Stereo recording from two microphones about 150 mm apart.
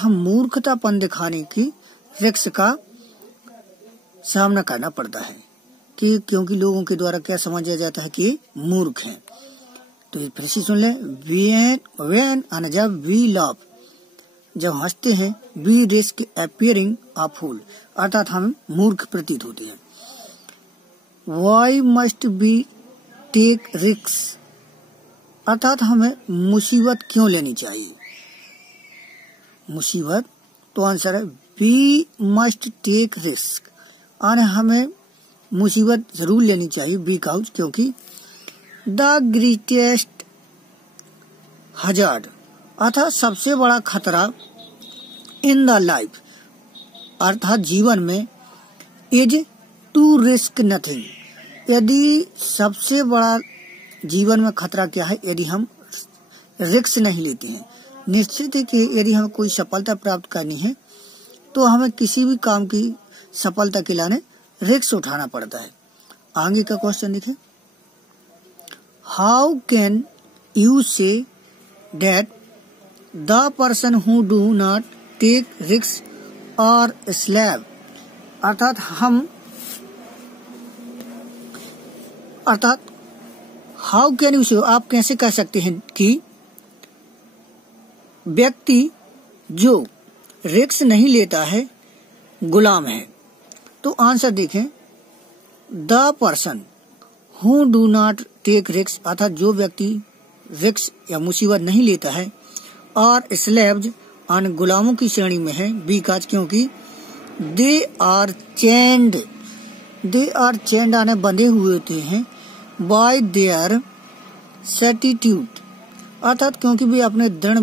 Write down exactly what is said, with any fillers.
हम मूर्खतापन दिखाने की रिस्क का सामना करना पड़ता है कि क्योंकि लोगों के द्वारा क्या समझा जाता है कि मूर्ख हैं। तो ये फिर से सुन ले, when when जब we laugh, जब हंसते हैं, we risk appearing a fool, अर्थात हम मूर्ख प्रतीत होते हैं। Why must we take risks, अर्थात हमें मुसीबत क्यों लेनी चाहिए। मुसीबत तो आंसर है we must take risk, और हमें मुसीबत जरूर लेनी चाहिए बिकॉज क्योंकि द ग्रेटेस्ट हजार्ड, अर्थात सबसे बड़ा खतरा इन द लाइफ, अर्थात जीवन में, इज टू रिस्क नथिंग, यदि सबसे बड़ा जीवन में खतरा क्या है, यदि हम रिस्क नहीं लेते हैं। निश्चित है कि यदि हमें कोई सफलता प्राप्त करनी है तो हमें किसी भी काम की सफलता के लाने रिस्क उठाना पड़ता है। आगे का क्वेश्चन देखें, how can you say that the person who do not take risk और स्लैब, अर्थात हम अर्थात हाउ कैन यू से, आप कैसे कह सकते हैं कि व्यक्ति जो रिस्क नहीं लेता है गुलाम है। तो आंसर देखें, the person who do not take risk, अर्थात जो व्यक्ति रिस्क या मुसीबत नहीं लेता है, और स्लेव्स अन गुलामों की श्रेणी में है बिकॉज क्योंकि they are chained, they are chained आने बंधे हुए होते हैं बाय देयर सैटिट्यूड, अर्थात क्योंकि वे अपने दृढ़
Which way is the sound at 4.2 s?
30° right (ahead or behind).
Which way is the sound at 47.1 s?
30° right (ahead or behind).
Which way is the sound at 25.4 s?
25° right (ahead or behind).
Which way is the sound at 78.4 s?
15° right (ahead or behind).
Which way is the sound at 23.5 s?
30° right (ahead or behind).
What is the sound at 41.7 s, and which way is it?
A woman's voice, 35° right (ahead or behind).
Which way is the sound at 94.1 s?
35° right (ahead or behind).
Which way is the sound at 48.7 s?
35° right (ahead or behind).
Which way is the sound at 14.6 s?
25° right (ahead or behind).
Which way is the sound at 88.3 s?
40° right (ahead or behind).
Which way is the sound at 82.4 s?
30° right (ahead or behind).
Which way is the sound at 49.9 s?
30° right (ahead or behind).